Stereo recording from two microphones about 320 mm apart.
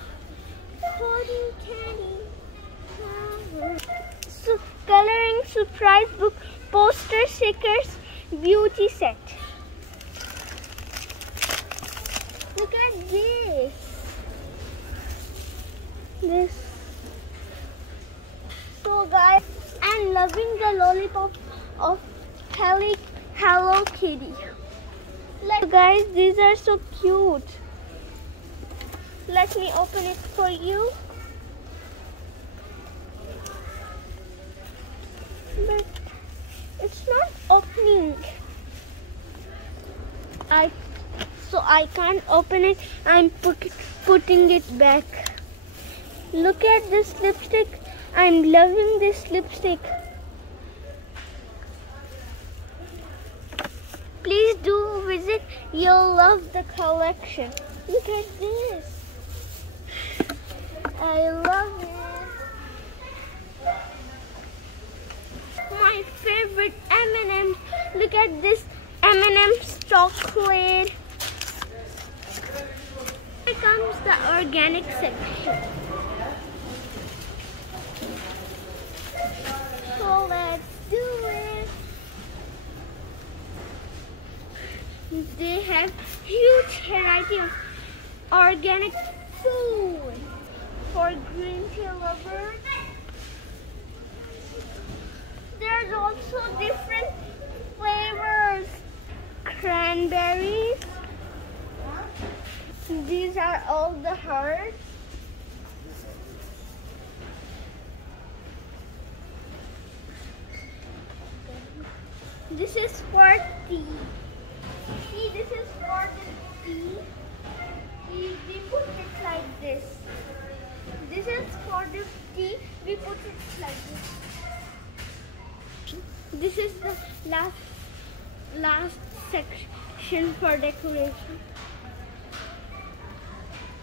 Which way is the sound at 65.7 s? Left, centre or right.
Centre.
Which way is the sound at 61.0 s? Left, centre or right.
Centre.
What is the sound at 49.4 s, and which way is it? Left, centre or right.
Speech, right.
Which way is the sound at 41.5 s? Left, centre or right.
Centre.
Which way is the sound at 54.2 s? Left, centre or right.
Centre.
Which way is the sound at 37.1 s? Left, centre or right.
Right.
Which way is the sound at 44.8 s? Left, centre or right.
Right.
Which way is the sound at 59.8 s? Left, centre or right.
Right.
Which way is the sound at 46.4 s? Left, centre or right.
Centre.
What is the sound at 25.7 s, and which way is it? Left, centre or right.
A woman's voice, centre.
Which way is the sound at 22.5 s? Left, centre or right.
Centre.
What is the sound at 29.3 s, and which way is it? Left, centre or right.
Speech, right.